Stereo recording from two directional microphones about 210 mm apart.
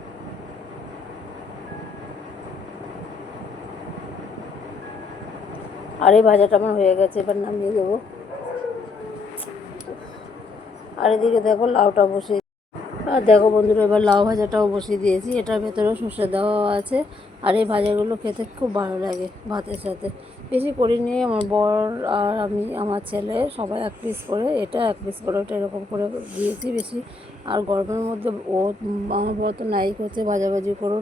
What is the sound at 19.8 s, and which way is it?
A woman's voice, 5° right (ahead or behind).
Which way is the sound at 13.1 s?
25° left (ahead or behind).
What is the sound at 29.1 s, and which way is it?
Speech, 50° right (ahead or behind).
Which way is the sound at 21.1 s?
Centre (ahead or behind).